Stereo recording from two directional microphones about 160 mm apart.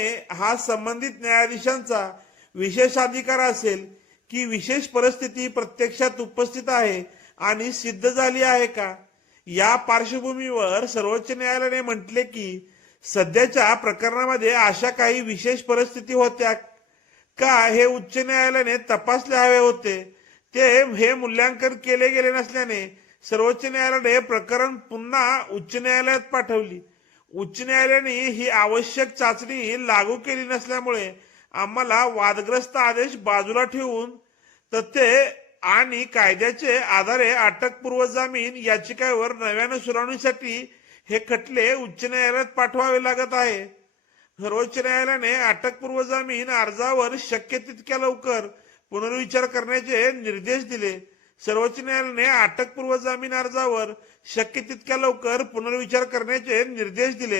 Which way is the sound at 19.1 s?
15° left (ahead or behind).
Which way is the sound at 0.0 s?
15° left (ahead or behind).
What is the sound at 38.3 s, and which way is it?
A man's voice, 10° left (ahead or behind).